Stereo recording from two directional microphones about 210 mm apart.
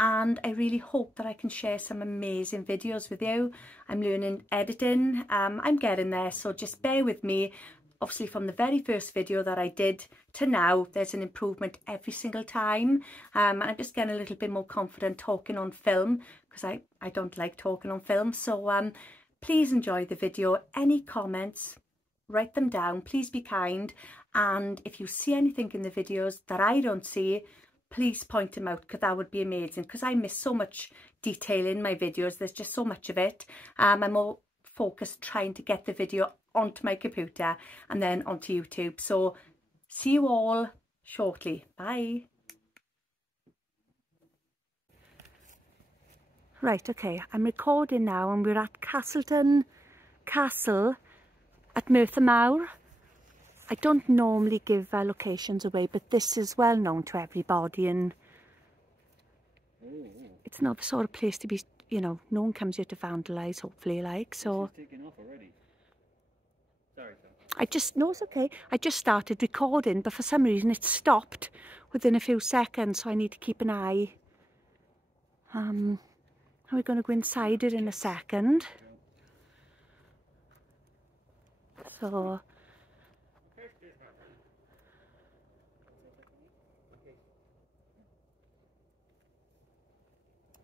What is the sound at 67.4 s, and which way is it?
Speech, centre (ahead or behind).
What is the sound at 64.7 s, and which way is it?
Speech, 40° right (ahead or behind).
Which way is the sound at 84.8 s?
10° right (ahead or behind).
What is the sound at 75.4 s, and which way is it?
Speech, 15° right (ahead or behind).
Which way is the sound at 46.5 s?
15° right (ahead or behind).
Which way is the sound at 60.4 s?
10° right (ahead or behind).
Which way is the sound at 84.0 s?
40° right (ahead or behind).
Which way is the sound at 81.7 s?
10° right (ahead or behind).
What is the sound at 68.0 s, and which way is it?
Speech, 15° right (ahead or behind).